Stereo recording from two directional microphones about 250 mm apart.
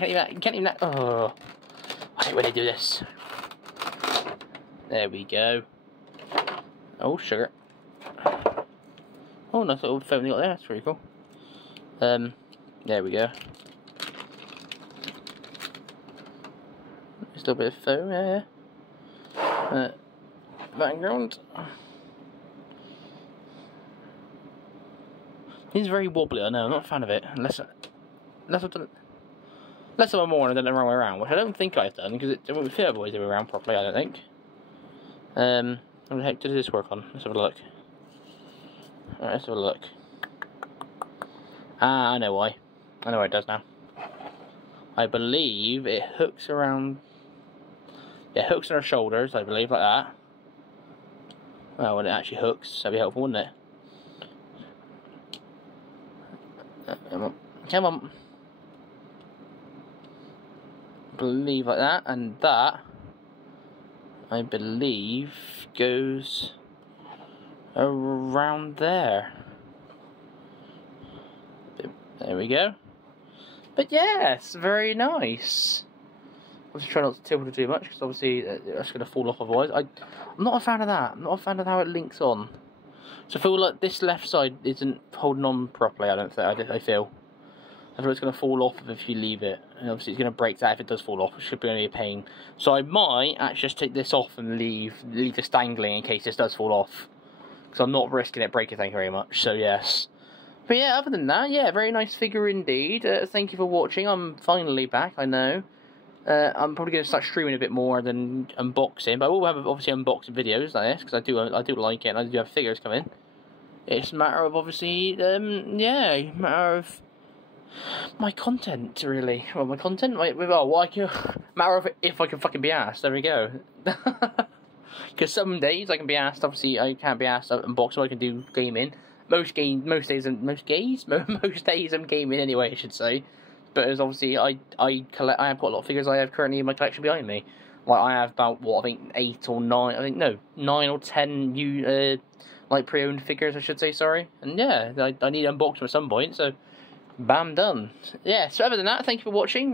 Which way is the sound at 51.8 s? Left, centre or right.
Left.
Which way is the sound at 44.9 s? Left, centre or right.
Left.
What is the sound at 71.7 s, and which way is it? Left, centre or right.
Speech, left.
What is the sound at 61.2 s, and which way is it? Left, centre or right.
Speech, centre.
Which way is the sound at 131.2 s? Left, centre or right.
Centre.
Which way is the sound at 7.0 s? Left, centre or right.
Left.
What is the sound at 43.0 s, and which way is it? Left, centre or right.
Speech, centre.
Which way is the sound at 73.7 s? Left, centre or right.
Centre.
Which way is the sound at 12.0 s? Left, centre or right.
Left.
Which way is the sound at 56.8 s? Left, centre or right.
Centre.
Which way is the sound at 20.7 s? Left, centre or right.
Centre.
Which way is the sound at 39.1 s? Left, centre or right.
Centre.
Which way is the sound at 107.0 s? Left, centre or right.
Centre.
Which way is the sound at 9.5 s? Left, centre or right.
Left.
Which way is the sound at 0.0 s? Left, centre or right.
Left.